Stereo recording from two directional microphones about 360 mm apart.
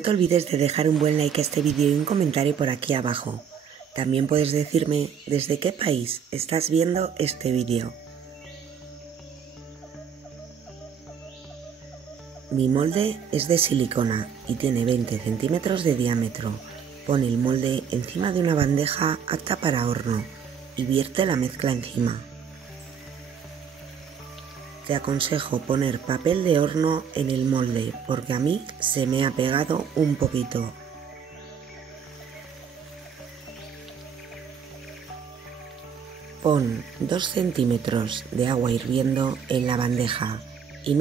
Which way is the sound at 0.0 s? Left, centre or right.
Centre.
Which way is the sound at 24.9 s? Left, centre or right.
Centre.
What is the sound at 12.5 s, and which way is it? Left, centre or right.
Speech, centre.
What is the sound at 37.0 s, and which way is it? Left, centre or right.
Speech, centre.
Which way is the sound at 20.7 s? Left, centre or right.
Centre.